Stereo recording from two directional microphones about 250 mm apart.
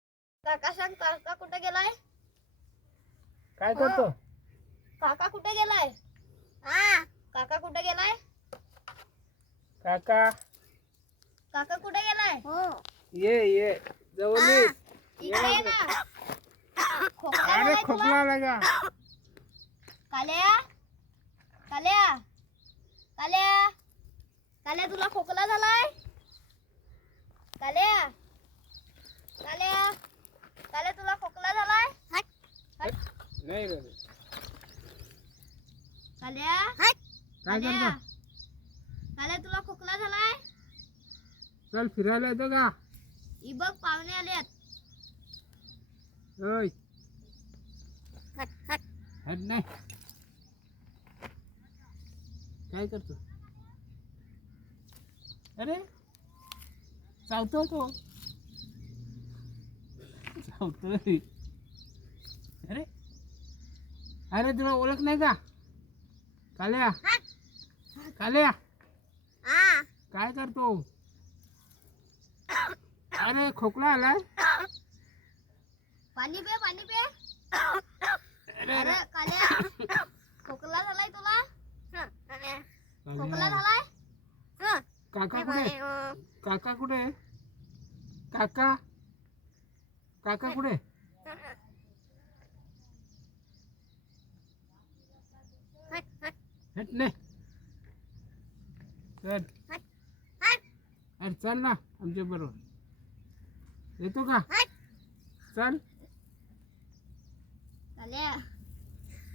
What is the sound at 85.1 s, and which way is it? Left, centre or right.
Speech, right.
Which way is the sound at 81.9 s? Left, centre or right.
Centre.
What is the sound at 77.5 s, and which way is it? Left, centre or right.
Throat clearing, centre.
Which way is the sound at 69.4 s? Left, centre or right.
Centre.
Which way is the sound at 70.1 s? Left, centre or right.
Centre.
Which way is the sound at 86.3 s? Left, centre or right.
Right.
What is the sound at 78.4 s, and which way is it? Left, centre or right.
A child's voice, right.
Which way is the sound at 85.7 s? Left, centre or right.
Centre.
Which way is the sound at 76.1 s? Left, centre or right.
Centre.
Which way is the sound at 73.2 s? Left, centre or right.
Centre.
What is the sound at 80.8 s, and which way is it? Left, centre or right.
A child's voice, right.